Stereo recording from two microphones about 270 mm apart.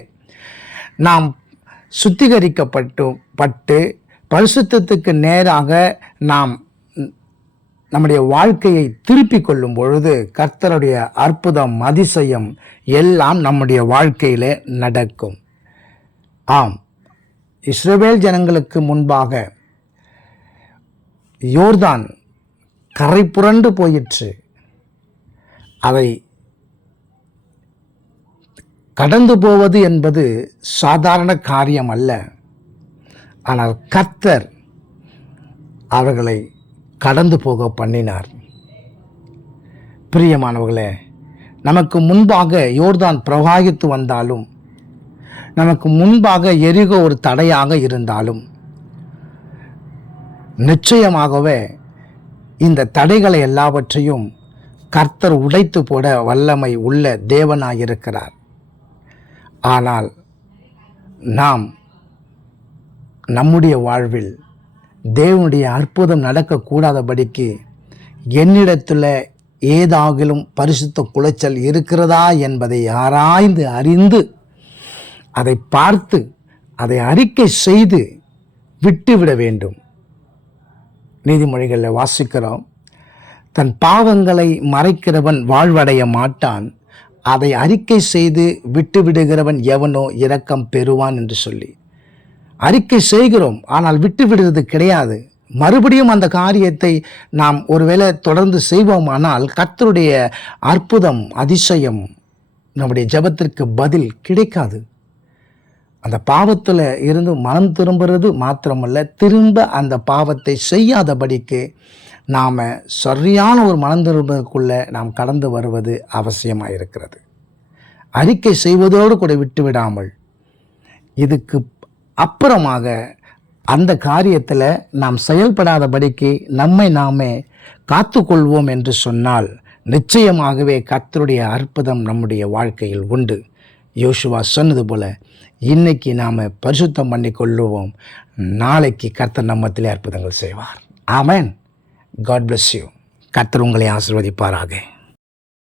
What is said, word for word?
நாம் சுத்திகரிக்கப்பட்டு பட்டு பரிசுத்தத்துக்கு நேராக நாம் நம்முடைய வாழ்க்கையை திருப்பிக் கொள்ளும் பொழுது கர்த்தருடைய அற்புதம் அதிசயம் எல்லாம் நம்முடைய வாழ்க்கையிலே நடக்கும். ஆம், இஸ்ரவேல் ஜனங்களுக்கு முன்பாக யோர்தான் கரை புரண்டு போயிற்று. அதை கடந்து போவது என்பது சாதாரண காரியம் அல்ல. ஆனால் கர்த்தர் அவர்களை கடந்து போக பண்ணினார். பிரியமானவர்களே, நமக்கு முன்பாக யோர்தான் பிரவாகித்து வந்தாலும், நமக்கு முன்பாக எரிகோ ஒரு தடையாக இருந்தாலும், நிச்சயமாகவே இந்த தடைகளை எல்லாவற்றையும் கர்த்தர் உடைத்து போட வல்லமை உள்ள தேவனாயிருக்கிறார். ஆனால் நாம் நம்முடைய வாழ்வில் தேவனுடைய அற்புதம் நடக்கக்கூடாதபடிக்கு என்னிடத்தில் ஏதாகிலும் பரிசுத்த குலைச்சல் இருக்கிறதா என்பதை ஆராய்ந்து அறிந்து அதை பார்த்து அதை அறிக்கை செய்து விட்டுவிட வேண்டும். நீதிமொழிகளில் வாசிக்கிறோம், தன் பாவங்களை மறைக்கிறவன் வாழ்வடைய மாட்டான், அதை அறிக்கை செய்து விட்டுவிடுகிறவன் எவனோ இரக்கம் பெறுவான் என்று சொல்லி. அறிக்கை செய்கிறோம், ஆனால் விட்டு விடுறது கிடையாது. மறுபடியும் அந்த காரியத்தை நாம் ஒருவேளை தொடர்ந்து செய்வோமானால் கர்த்தருடைய அற்புதம் அதிசயம் நம்முடைய ஜெபத்திற்கு பதில் கிடைக்காது. அந்த பாவத்தில் இருந்து மனம் திரும்புறது மாத்திரமல்ல, திரும்ப அந்த பாவத்தை செய்யாதபடிக்கு நாம் சரியான ஒரு மனம் திரும்புக்குள்ளே நாம் கடந்து வருவது அவசியமாக இருக்கிறது. அறிக்கை செய்வதோடு கூட விட்டுவிடாமல் இதுக்கு அப்புறமாக அந்த காரியத்தில் நாம் செயல்படாதபடிக்கு நம்மை நாமே காத்து கொள்வோம் என்று சொன்னால் நிச்சயமாகவே கர்த்தருடைய அற்புதம் நம்முடைய வாழ்க்கையில் உண்டு. யோசுவா சொன்னது போல இன்னைக்கு நாம் பரிசுத்தம் பண்ணி கொள்ளுவோம், நாளைக்கு கர்த்தர் நம்மத்திலே அற்புதங்கள் செய்வார். ஆமென். God bless you. கர்த்தர் உங்களை ஆசீர்வதிப்பாராக.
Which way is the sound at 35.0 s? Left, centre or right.
Centre.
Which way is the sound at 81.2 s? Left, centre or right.
Centre.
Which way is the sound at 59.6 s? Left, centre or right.
Centre.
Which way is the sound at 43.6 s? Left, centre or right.
Centre.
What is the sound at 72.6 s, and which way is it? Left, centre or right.
Speech, centre.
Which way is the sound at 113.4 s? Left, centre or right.
Centre.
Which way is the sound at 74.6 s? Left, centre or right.
Centre.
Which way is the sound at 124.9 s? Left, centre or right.
Centre.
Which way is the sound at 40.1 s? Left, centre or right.
Centre.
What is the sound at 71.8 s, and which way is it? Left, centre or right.
Speech, centre.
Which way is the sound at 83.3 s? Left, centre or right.
Centre.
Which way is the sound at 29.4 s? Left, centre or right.
Centre.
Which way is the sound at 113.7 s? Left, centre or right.
Centre.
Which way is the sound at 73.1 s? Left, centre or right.
Centre.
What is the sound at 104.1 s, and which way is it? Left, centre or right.
Speech, centre.